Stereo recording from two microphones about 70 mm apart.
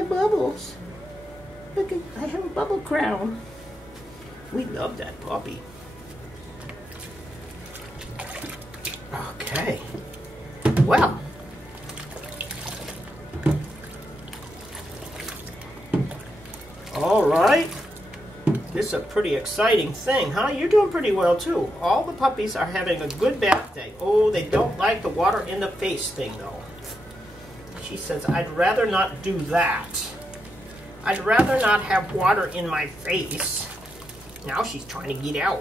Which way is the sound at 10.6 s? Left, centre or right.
Centre.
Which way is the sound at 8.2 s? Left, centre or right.
Right.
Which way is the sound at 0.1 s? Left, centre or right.
Centre.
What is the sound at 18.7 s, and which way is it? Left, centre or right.
Speech, centre.